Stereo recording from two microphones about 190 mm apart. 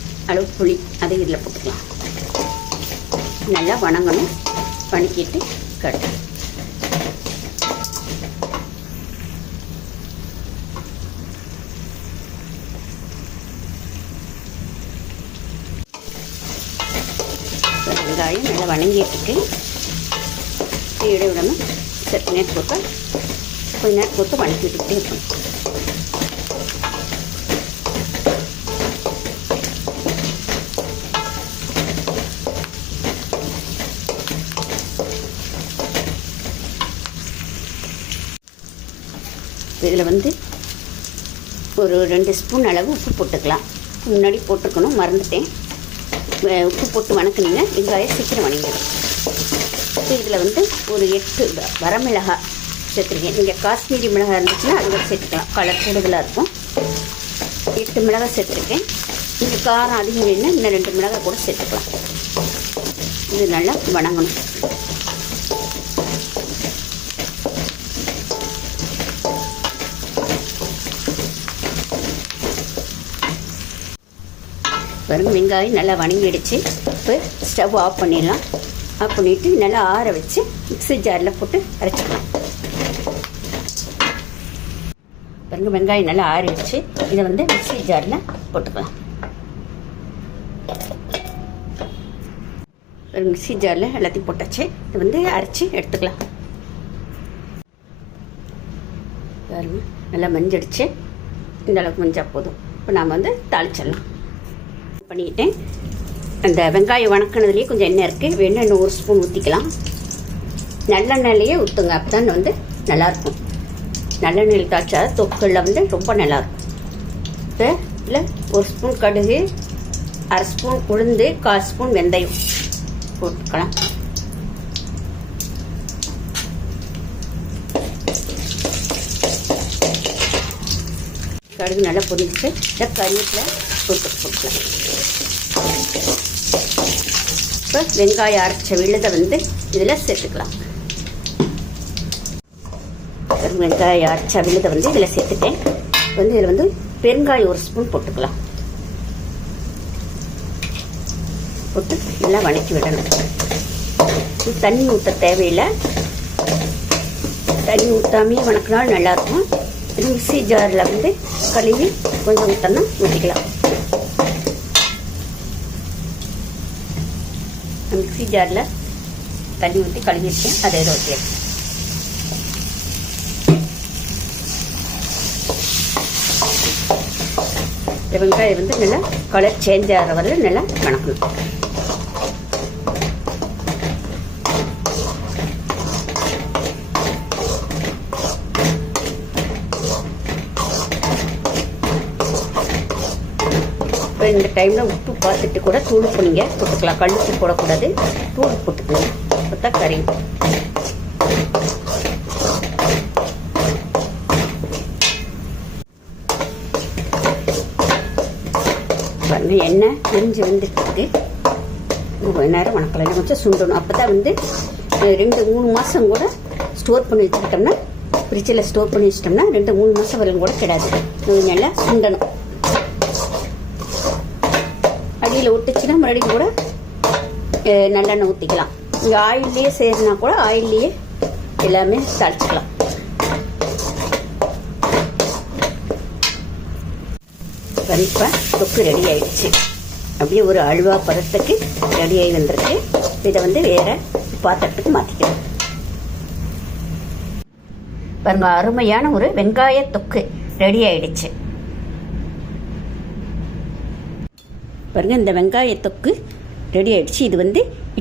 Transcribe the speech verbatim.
அளவு புளி அதை இதில் போட்டுக்கலாம். நல்லா வணங்கணும். வணக்கிட்டு கடுகு, வெங்காயம் நல்லா வணங்கிட்டு இட விடணும். சத்து நேரம் போட்டு கொஞ்ச நேரம் போட்டு வணக்கி விட்டுக்கிட்டே இருக்கணும். இதில் வந்து ஒரு ரெண்டு ஸ்பூன் அளவு உப்பு போட்டுக்கலாம். முன்னாடி போட்டுக்கணும், மறந்துட்டேன். உப்பு போட்டு வணக்குனீங்கன்னா வெங்காயம் சீக்கிரம் வணங்கிடும். இதில் வந்து ஒரு எட்டு வரமிளகாய் சேர்த்துருக்கேன். நீங்கள் காஷ்மீரி மிளகாய் இருந்துச்சுன்னா அது கூட சேர்த்துக்கலாம், கலர் கூடுதலாக இருக்கும். எட்டு மிளகாய் சேர்த்துருக்கேன். நீங்கள் காரம் அதிகம் வேணுன்னா இன்னும் ரெண்டு மிளகாய் கூட சேர்த்துக்கலாம். இது நல்லா வணங்கணும். பாருங்கள், வெங்காயம் நல்லா வணங்கிடுச்சு. இப்போ ஸ்டவ் ஆஃப் பண்ணிடலாம். ஆஃப் பண்ணிவிட்டு நல்லா ஆற வச்சு மிக்ஸி ஜாரில் போட்டு அரைச்சிக்கலாம். பாருங்கள், வெங்காயம் நல்லா ஆறிடுச்சு. இதை வந்து மிக்ஸி ஜாரில் போட்டுக்கலாம். மிக்ஸி ஜாரில் எல்லாத்தையும் போட்டாச்சு. இதை வந்து அரைச்சி எடுத்துக்கலாம். பாருங்கள், நல்லா மஞ்சடிச்சு. இந்த அளவுக்கு மஞ்சள் போதும். இப்போ நாம் வந்து தாளிச்சிடலாம். பண்ணிக்கிட்டேன். அந்த வெங்காயம் வணக்கினதுலேயே கொஞ்சம் எண்ணெய் இருக்குது, வேணும் இன்னும் ஒரு ஸ்பூன் ஊற்றிக்கலாம். நல்லெண்ணெயிலேயே ஊற்றுங்க, அப்போ தான் வந்து நல்லாயிருக்கும். நல்லெண்ணெயில் காய்ச்சா தொக்குகளில் வந்து ரொம்ப நல்லாயிருக்கும். இப்போ இல்லை ஒரு ஸ்பூன் கடுகு, அரை ஸ்பூன் உளுந்து, கால் ஸ்பூன் வெந்தயம் போட்டுக்கலாம். கடுகு நல்லா பொரிஞ்சிட்டு இந்த கறிவேப்பிலை போட்டு போட்டுக்கலாம். இப்போ வெங்காயம் அரைச்ச விழுதை வந்து இதில் சேர்த்துக்கலாம். வெங்காயம் அரைச்ச விழுதை வந்து இதில் சேர்த்துட்டேன். வந்து இதில் வந்து பெருங்காயம் ஒரு ஸ்பூன் போட்டுக்கலாம். போட்டு நல்லா வணக்கி விடணும். தண்ணி ஊற்ற தேவையில்லை. தண்ணி ஊற்றாமையே வணக்கினாலும் நல்லாயிருக்கும். மிக்ஸி ஜாரில் வந்து கழுவி கொஞ்சம் ஊற்றணும், ஊற்றிக்கலாம். மிக்ஸி ஜாரில் தண்ணி ஊற்றி கழுவிட்டேன், அதை இதை ஊற்றிடுறேன். வெங்காயம் வந்து நல்லா கலர் சேஞ்ச் ஆகிற வரல நல்லா வணக்கணும். இந்த டைமில் உப்பு பார்த்துட்டு கூட தூள் பண்ணிங்க போட்டுக்கலாம். கல்லுப்பு போடக்கூடாது, தூள் போட்டுக்கலாம். பார்த்தா கறி பாருங்க, எண்ணெய் பிரிஞ்சு வந்துட்டு கொஞ்ச நேரம் வணக்கலாம். கொஞ்சம் சுண்டணும். அப்போ தான் வந்து ரெண்டு மூணு மாதம் கூட ஸ்டோர் பண்ணி வச்சுக்கிட்டோம்னா, ஃப்ரிட்ஜில் ஸ்டோர் பண்ணி வச்சிட்டோம்னா ரெண்டு மூணு மாதம் வரையும் கூட கிடையாது. நல்லா சுண்டணும். அடியில் ஒட்டுச்சுன்னா மறுபடியும் கூட நல்லெண்ணெய் ஊற்றிக்கலாம். இங்கே ஆயிலே செய்யறதுனா கூட ஆயிலே எல்லாமே தாளிச்சிக்கலாம். இப்போ தொக்கு ரெடி ஆயிடுச்சு. அப்படியே ஒரு அல்வா பதத்துக்கு ரெடி ஆகி வந்துருக்கு. இதை வந்து வேற பாத்திரத்துக்கு மாற்றிக்கலாம். பாருங்க, அருமையான ஒரு வெங்காய தொக்கு ரெடி ஆயிடுச்சு. பாருங்கள், இந்த வெங்காய தொக்கு ரெடி ஆகிடுச்சு. இது வந்து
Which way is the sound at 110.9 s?
10° left (ahead or behind).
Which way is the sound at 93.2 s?
10° left (ahead or behind).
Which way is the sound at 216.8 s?
20° left (ahead or behind).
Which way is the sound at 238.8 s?
10° left (ahead or behind).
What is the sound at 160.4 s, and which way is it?
Speech, centre (ahead or behind).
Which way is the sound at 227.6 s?
20° left (ahead or behind).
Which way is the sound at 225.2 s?
20° left (ahead or behind).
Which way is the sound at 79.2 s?
15° left (ahead or behind).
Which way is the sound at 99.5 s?
5° right (ahead or behind).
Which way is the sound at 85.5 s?
Centre (ahead or behind).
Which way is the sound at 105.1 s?
5° left (ahead or behind).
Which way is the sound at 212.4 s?
15° left (ahead or behind).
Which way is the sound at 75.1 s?
20° left (ahead or behind).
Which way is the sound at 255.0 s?
30° right (ahead or behind).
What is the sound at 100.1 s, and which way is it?
A woman's voice, 10° right (ahead or behind).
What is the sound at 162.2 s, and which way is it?
Speech, centre (ahead or behind).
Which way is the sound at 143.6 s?
5° left (ahead or behind).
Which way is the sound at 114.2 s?
Centre (ahead or behind).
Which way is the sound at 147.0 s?
5° left (ahead or behind).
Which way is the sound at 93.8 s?
5° left (ahead or behind).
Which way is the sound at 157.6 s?
Centre (ahead or behind).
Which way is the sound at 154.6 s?
Centre (ahead or behind).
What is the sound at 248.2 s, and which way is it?
A woman's voice, centre (ahead or behind).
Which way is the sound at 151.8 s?
5° left (ahead or behind).